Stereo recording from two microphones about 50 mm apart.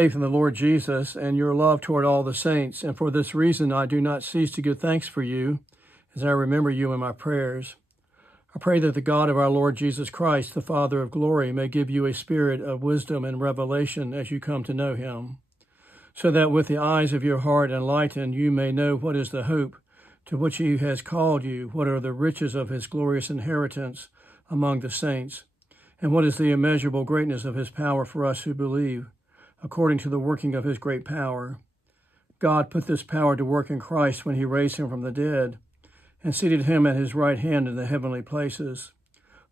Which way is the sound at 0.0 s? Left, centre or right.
Right.